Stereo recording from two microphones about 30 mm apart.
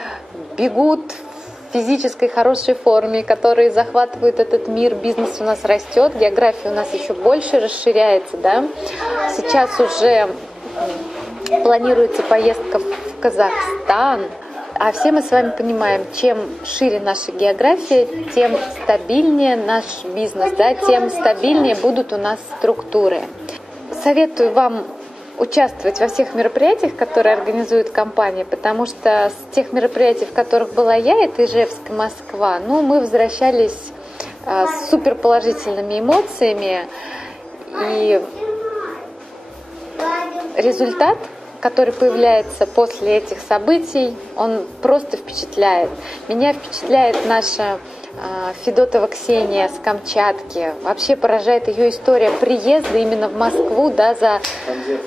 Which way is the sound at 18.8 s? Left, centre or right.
Right.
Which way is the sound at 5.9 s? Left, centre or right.
Right.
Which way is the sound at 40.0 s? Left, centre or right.
Centre.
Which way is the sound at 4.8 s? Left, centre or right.
Centre.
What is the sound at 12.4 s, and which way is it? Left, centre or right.
A child's voice, right.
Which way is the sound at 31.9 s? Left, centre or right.
Centre.